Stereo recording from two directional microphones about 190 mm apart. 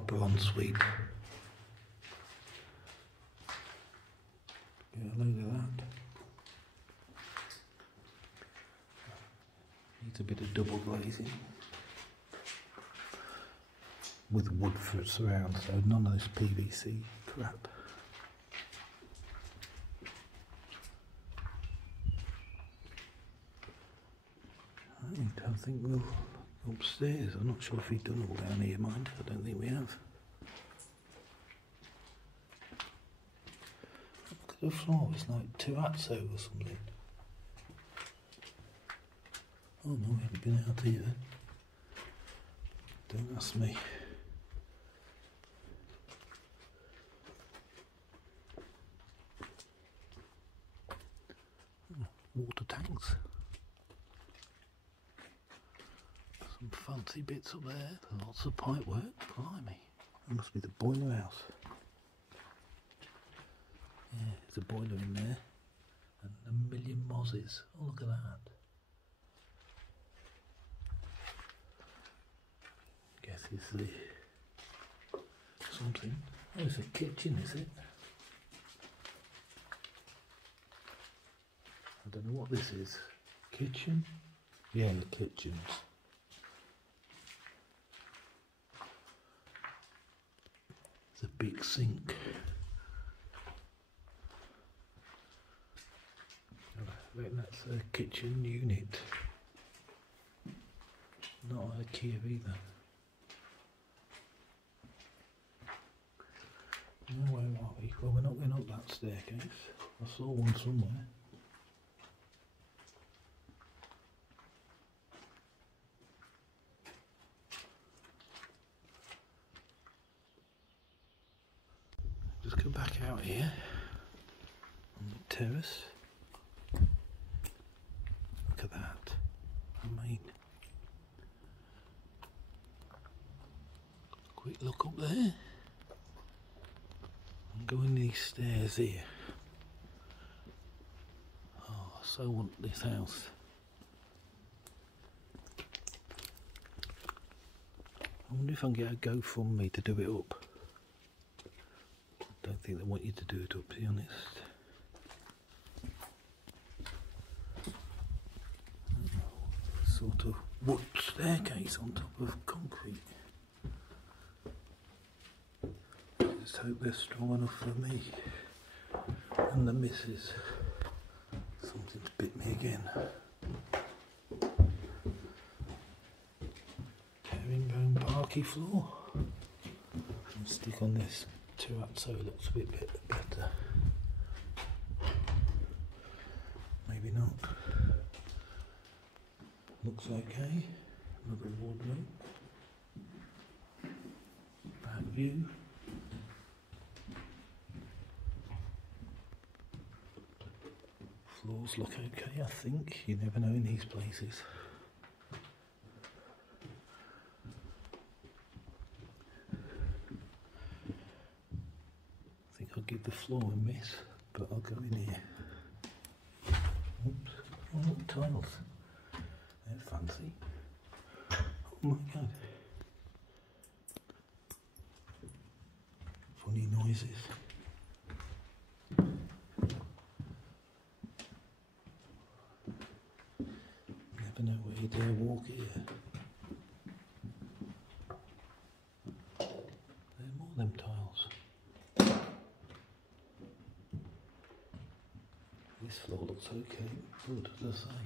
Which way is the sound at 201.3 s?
5° left (ahead or behind).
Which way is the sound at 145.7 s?
10° right (ahead or behind).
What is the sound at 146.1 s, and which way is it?
Biting, 5° left (ahead or behind).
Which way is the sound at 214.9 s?
15° right (ahead or behind).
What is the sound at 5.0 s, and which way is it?
Speech, 10° right (ahead or behind).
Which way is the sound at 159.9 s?
15° right (ahead or behind).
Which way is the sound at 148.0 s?
5° left (ahead or behind).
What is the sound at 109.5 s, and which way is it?
Speech, 10° left (ahead or behind).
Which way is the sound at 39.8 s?
10° right (ahead or behind).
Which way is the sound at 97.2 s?
10° right (ahead or behind).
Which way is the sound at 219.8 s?
15° right (ahead or behind).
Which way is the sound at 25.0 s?
15° right (ahead or behind).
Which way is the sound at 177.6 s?
Centre (ahead or behind).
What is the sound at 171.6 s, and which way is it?
Whispering, 15° right (ahead or behind).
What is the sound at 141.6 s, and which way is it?
Speech, 5° left (ahead or behind).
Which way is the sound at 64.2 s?
10° right (ahead or behind).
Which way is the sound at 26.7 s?
Centre (ahead or behind).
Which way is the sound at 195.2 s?
40° right (ahead or behind).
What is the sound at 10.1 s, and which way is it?
Speech, 5° right (ahead or behind).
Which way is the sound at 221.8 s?
5° right (ahead or behind).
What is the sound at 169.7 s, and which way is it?
Speech, 25° right (ahead or behind).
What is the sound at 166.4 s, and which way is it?
Speech, 25° right (ahead or behind).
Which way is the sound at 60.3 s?
20° right (ahead or behind).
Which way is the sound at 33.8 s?
5° right (ahead or behind).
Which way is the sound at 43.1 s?
Centre (ahead or behind).